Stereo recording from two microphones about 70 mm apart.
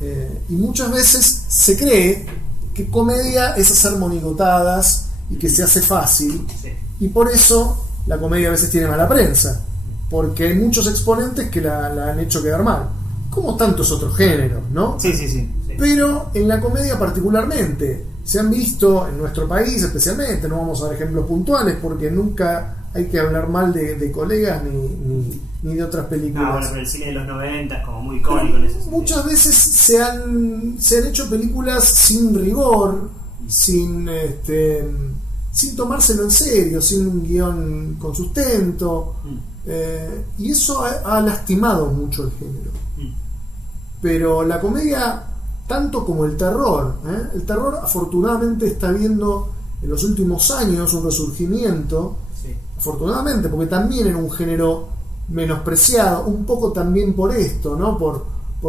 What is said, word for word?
Eh, y muchas veces se cree que comedia es hacer monigotadas y que se hace fácil, sí. Y por eso la comedia a veces tiene mala prensa, porque hay muchos exponentes que la, la han hecho quedar mal, como tantos otros géneros, ¿no? Sí, sí, sí, sí. Pero en la comedia particularmente se han visto en nuestro país especialmente, no vamos a dar ejemplos puntuales porque nunca hay que hablar mal de, de colegas ni, ni, ni de otras películas. Ah, bueno, pero el cine de los noventa es como muy icónico en ese sentido. Muchas veces se han, se han hecho películas sin rigor, sin, este, sin tomárselo en serio, sin un guión con sustento, mm. eh, y eso ha, ha lastimado mucho el género. Mm. Pero la comedia, tanto como el terror, ¿eh? el terror afortunadamente está viendo en los últimos años un resurgimiento, sí. afortunadamente, porque también era un género menospreciado, un poco también por esto, ¿no? Por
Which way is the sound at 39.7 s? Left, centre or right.
Centre.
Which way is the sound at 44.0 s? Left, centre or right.
Centre.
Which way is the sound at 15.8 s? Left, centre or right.
Centre.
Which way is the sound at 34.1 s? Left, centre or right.
Left.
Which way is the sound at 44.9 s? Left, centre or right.
Centre.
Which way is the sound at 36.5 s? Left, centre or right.
Centre.